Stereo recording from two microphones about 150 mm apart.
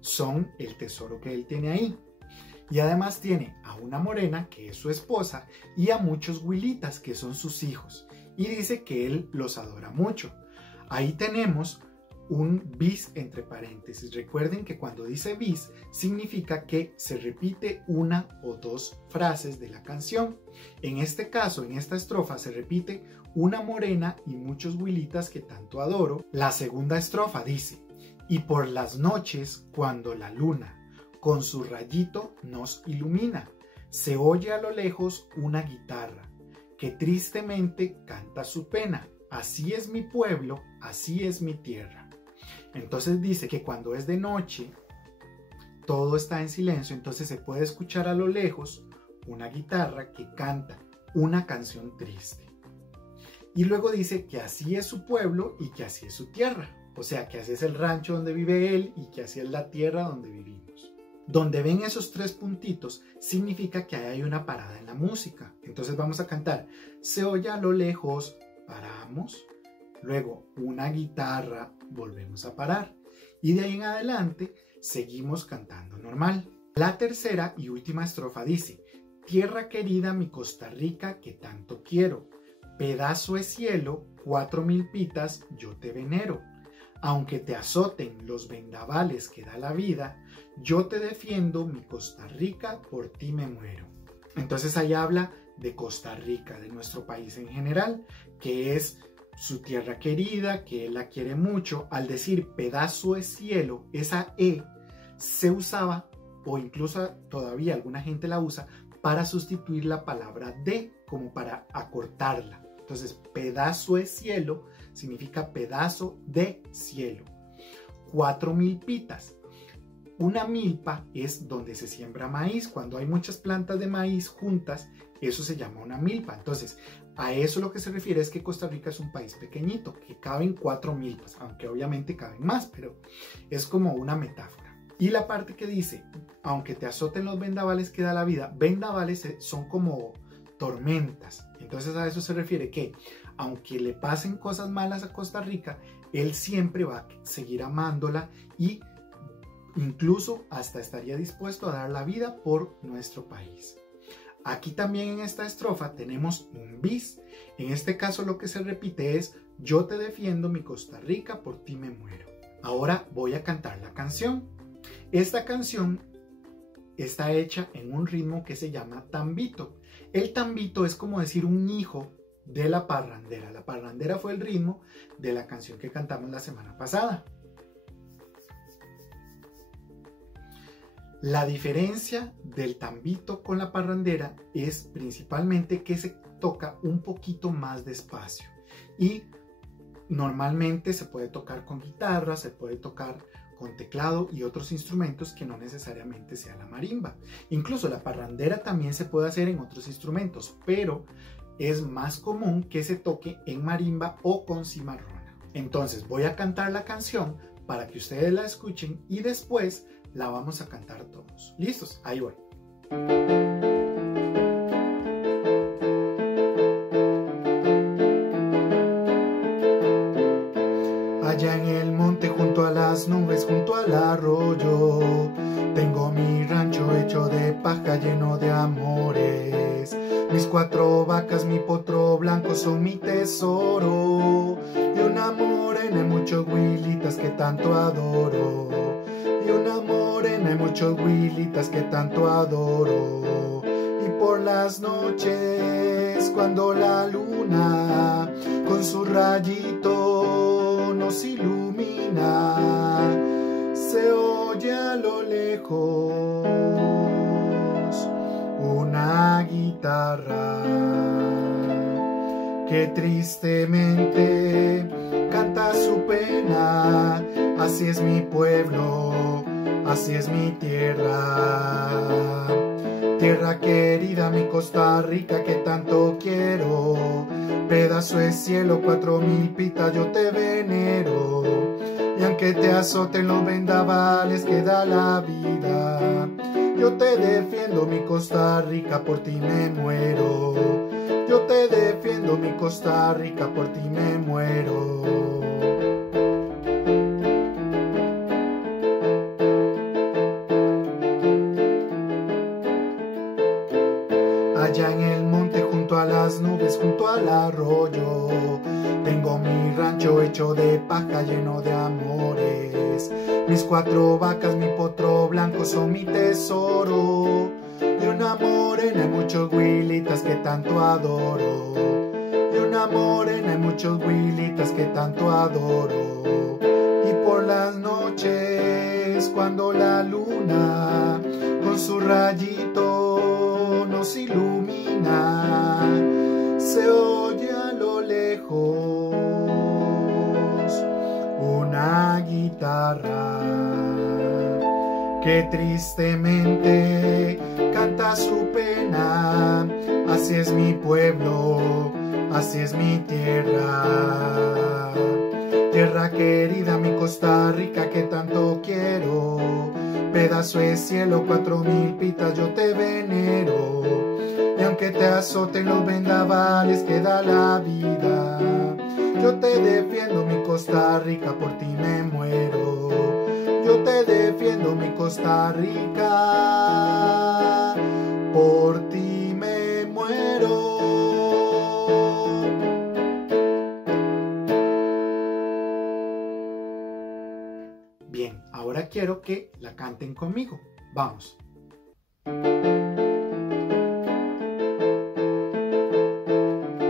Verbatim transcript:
son el tesoro que él tiene ahí. Y además tiene a una morena, que es su esposa, y a muchos huilitas, que son sus hijos. Y dice que él los adora mucho. Ahí tenemos un bis entre paréntesis. Recuerden que cuando dice bis, significa que se repite una o dos frases de la canción. En este caso, en esta estrofa, se repite una morena y muchos huilitas que tanto adoro. La segunda estrofa dice: y por las noches, cuando la luna con su rayito nos ilumina, se oye a lo lejos una guitarra que tristemente canta su pena. Así es mi pueblo, así es mi tierra. Entonces dice que cuando es de noche, todo está en silencio, entonces se puede escuchar a lo lejos una guitarra que canta una canción triste. Y luego dice que así es su pueblo y que así es su tierra. O sea, que así es el rancho donde vive él y que así es la tierra donde vivimos. Donde ven esos tres puntitos, significa que ahí hay una parada en la música. Entonces vamos a cantar: se oye a lo lejos, paramos. Luego una guitarra, volvemos a parar. Y de ahí en adelante seguimos cantando normal. La tercera y última estrofa dice: tierra querida, mi Costa Rica que tanto quiero, pedazo de cielo, cuatro mil pitas, yo te venero. Aunque te azoten los vendavales que da la vida, yo te defiendo, mi Costa Rica, por ti me muero. Entonces ahí habla de Costa Rica, de nuestro país en general, que es su tierra querida, que él la quiere mucho. Al decir pedazo de cielo, esa E se usaba, o incluso todavía alguna gente la usa, para sustituir la palabra de, como para acortarla. Entonces, pedazo de cielo significa pedazo de cielo. Cuatro milpitas. Una milpa es donde se siembra maíz. Cuando hay muchas plantas de maíz juntas, eso se llama una milpa. Entonces, a eso lo que se refiere es que Costa Rica es un país pequeñito, que caben cuatro milpas, aunque obviamente caben más, pero es como una metáfora. Y la parte que dice, aunque te azoten los vendavales que da la vida, vendavales son como tormentas. Entonces a eso se refiere que, aunque le pasen cosas malas a Costa Rica, él siempre va a seguir amándola y incluso hasta estaría dispuesto a dar la vida por nuestro país. Aquí también en esta estrofa tenemos un bis. En este caso lo que se repite es: yo te defiendo, mi Costa Rica, por ti me muero. Ahora voy a cantar la canción. Esta canción está hecha en un ritmo que se llama tambito. El tambito es como decir un hijo de la parrandera. La parrandera fue el ritmo de la canción que cantamos la semana pasada. La diferencia del tambito con la parrandera es principalmente que se toca un poquito más despacio y normalmente se puede tocar con guitarra, se puede tocar con teclado y otros instrumentos que no necesariamente sea la marimba. Incluso la parrandera también se puede hacer en otros instrumentos, pero es más común que se toque en marimba o con cimarrona. Entonces voy a cantar la canción para que ustedes la escuchen y después la vamos a cantar todos. dos. ¿Listos? Ahí voy. Allá en el monte, junto a las nubes, junto al arroyo, tengo mi rancho hecho de paja, lleno de amores. Mis cuatro vacas, mi potro blanco son mi tesoro, y una morena y muchos huilitas que tanto adoro, y una morena y muchos huilitas que tanto adoro. Y por las noches, cuando la luna con su rayito nos ilumina, se oye a lo lejos una guitarra que tristemente canta su pena. Así es mi pueblo, así es mi tierra, tierra querida, mi Costa Rica que tanto quiero. Pedazo de cielo, cuatro mil pitas yo te venero, y aunque te azoten los vendavales que da la vida, yo te defiendo, mi Costa Rica, por ti me muero. Yo te defiendo, mi Costa Rica, por ti me muero. Allá en el monte, junto a las nubes, junto al arroyo, tengo mi rancho hecho de paja, lleno de amores. Mis cuatro vacas, mi potro blanco son mi tesoro, y una morena y muchos huilitas que tanto adoro, y una morena y muchos huilitas que tanto adoro. Y por las noches, cuando la luna con su rayito nos ilumina, se oye a lo lejos una guitarra que tristemente canta su pena. Así es mi pueblo, así es mi tierra, tierra querida, mi Costa Rica que tanto quiero. Pedazo de cielo, cuatro mil pitas yo te venero, y aunque te azoten los vendavales que da la vida, yo te defiendo, mi Costa Rica, por ti me muero. Yo te defiendo, mi Costa Rica, por ti me muero. Bien, ahora quiero que la canten conmigo. Vamos.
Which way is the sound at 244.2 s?
25° left (ahead or behind).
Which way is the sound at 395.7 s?
35° right (ahead or behind).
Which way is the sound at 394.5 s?
35° right (ahead or behind).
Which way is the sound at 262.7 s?
20° left (ahead or behind).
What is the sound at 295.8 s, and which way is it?
Keyboard, 35° right (ahead or behind).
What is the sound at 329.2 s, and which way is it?
Music, 25° left (ahead or behind).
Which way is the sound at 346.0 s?
20° left (ahead or behind).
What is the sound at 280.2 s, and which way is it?
Music, 20° left (ahead or behind).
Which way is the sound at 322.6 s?
25° left (ahead or behind).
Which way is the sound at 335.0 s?
25° left (ahead or behind).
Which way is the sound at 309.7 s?
25° left (ahead or behind).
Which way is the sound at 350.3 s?
25° left (ahead or behind).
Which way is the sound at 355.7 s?
20° left (ahead or behind).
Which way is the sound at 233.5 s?
25° left (ahead or behind).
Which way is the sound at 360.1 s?
20° left (ahead or behind).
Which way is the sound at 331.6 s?
20° left (ahead or behind).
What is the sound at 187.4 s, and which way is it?
Speech, 5° left (ahead or behind).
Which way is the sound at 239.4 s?
25° left (ahead or behind).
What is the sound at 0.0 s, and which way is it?
Speech, 10° left (ahead or behind).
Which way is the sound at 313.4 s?
25° left (ahead or behind).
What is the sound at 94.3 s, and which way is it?
Speech, 5° left (ahead or behind).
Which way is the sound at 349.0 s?
20° left (ahead or behind).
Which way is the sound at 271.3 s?
20° left (ahead or behind).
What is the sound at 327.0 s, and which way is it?
Music, 20° left (ahead or behind).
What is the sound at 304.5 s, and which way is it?
Music, 20° left (ahead or behind).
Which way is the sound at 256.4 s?
25° left (ahead or behind).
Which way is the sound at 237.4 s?
20° left (ahead or behind).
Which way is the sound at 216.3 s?
35° right (ahead or behind).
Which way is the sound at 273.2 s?
25° left (ahead or behind).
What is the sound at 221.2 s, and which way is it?
Music, 20° left (ahead or behind).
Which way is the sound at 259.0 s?
20° left (ahead or behind).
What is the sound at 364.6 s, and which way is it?
Music, 25° left (ahead or behind).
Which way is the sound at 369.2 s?
20° left (ahead or behind).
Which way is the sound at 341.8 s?
15° left (ahead or behind).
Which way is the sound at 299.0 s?
35° right (ahead or behind).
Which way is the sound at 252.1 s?
25° left (ahead or behind).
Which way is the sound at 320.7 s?
25° left (ahead or behind).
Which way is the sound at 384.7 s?
35° right (ahead or behind).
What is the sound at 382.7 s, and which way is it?
Keyboard, 35° right (ahead or behind).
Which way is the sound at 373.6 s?
20° left (ahead or behind).